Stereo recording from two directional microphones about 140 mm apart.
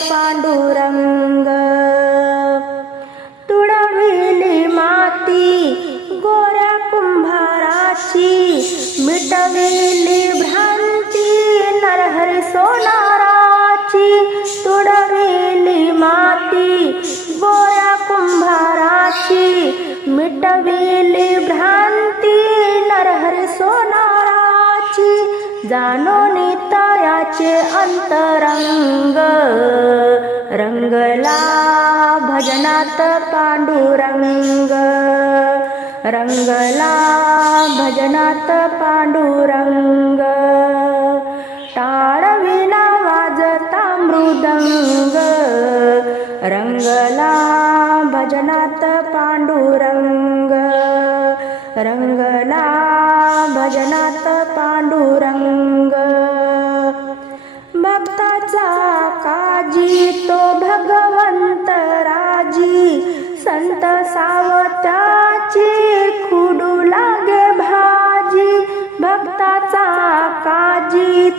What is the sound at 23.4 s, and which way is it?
Carnatic music, 35° right (ahead or behind).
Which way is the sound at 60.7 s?
20° right (ahead or behind).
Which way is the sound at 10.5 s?
35° right (ahead or behind).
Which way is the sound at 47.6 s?
15° right (ahead or behind).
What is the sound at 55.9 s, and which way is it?
Music, 35° right (ahead or behind).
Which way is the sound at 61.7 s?
35° right (ahead or behind).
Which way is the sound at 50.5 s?
30° right (ahead or behind).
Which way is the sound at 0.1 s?
40° right (ahead or behind).